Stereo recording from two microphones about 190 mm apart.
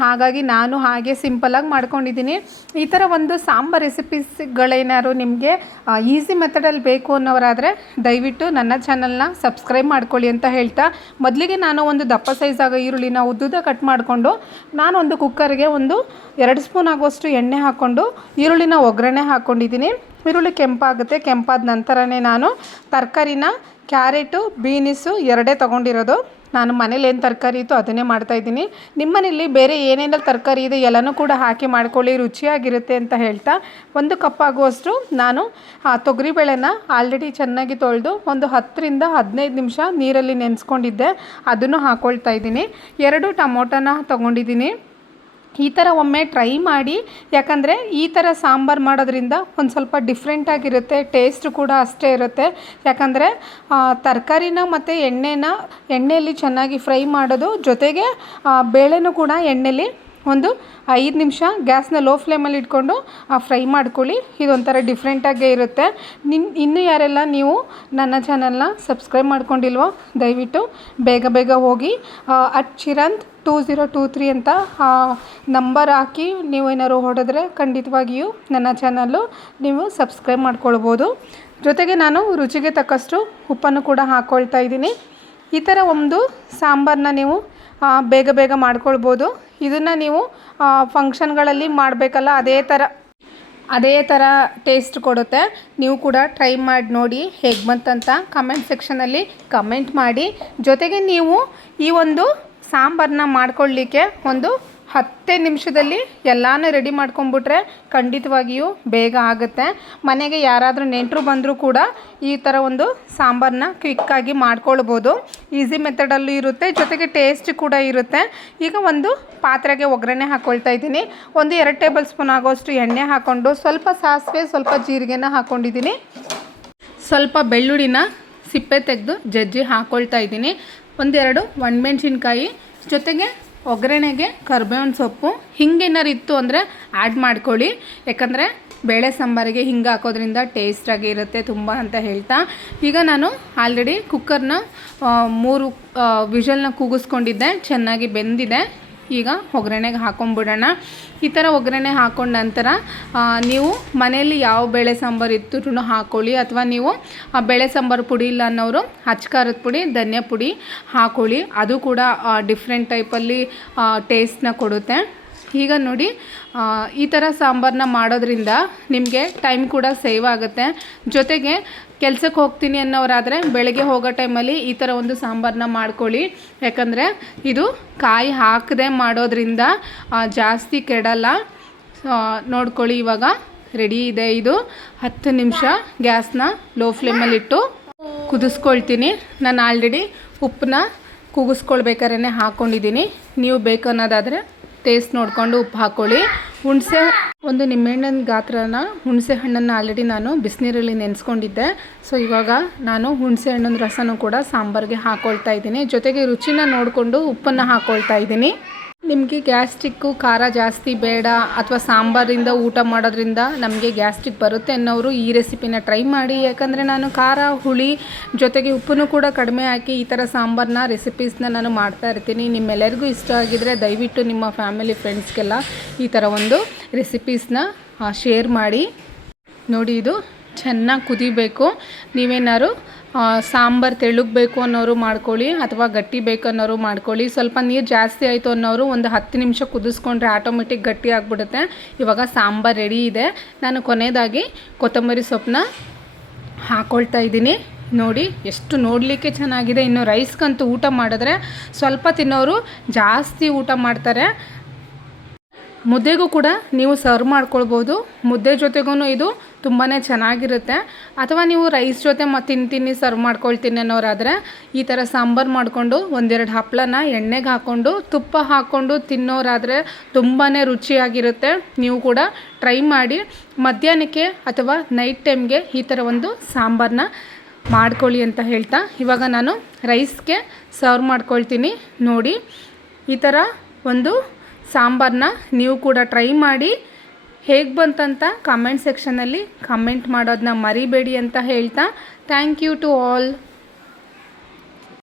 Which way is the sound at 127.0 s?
10° left (ahead or behind).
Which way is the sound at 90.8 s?
Centre (ahead or behind).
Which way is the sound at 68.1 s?
5° left (ahead or behind).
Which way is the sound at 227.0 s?
5° left (ahead or behind).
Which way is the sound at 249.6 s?
10° left (ahead or behind).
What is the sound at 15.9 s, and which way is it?
A woman's voice, 5° left (ahead or behind).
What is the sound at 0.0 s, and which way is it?
A woman's voice, 5° right (ahead or behind).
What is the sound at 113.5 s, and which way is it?
A woman's voice, 5° left (ahead or behind).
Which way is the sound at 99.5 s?
Centre (ahead or behind).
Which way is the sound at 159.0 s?
5° left (ahead or behind).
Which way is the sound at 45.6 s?
5° left (ahead or behind).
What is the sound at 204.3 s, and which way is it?
A woman's voice, 10° left (ahead or behind).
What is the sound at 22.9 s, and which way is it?
A woman's voice, centre (ahead or behind).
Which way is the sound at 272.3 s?
5° left (ahead or behind).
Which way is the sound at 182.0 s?
5° left (ahead or behind).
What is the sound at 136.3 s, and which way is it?
A woman's voice, 5° left (ahead or behind).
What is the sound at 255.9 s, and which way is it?
Speech, 10° left (ahead or behind).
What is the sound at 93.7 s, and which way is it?
A woman's voice, 20° left (ahead or behind).